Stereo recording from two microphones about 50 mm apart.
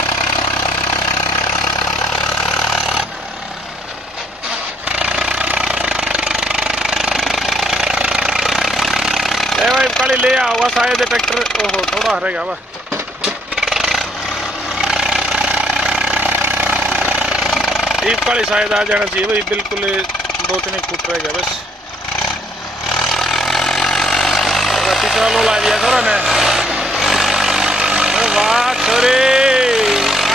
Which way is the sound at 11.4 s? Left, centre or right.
Centre.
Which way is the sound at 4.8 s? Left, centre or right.
Centre.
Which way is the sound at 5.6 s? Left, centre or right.
Centre.